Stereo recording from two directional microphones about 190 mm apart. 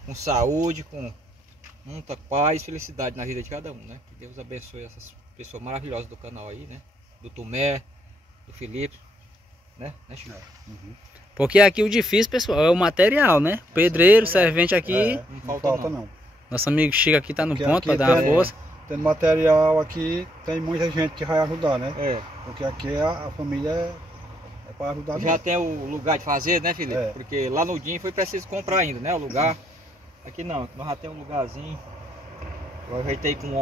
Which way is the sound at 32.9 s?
35° right (ahead or behind).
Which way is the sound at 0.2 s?
40° right (ahead or behind).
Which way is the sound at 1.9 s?
35° right (ahead or behind).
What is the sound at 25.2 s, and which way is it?
Speech, 40° right (ahead or behind).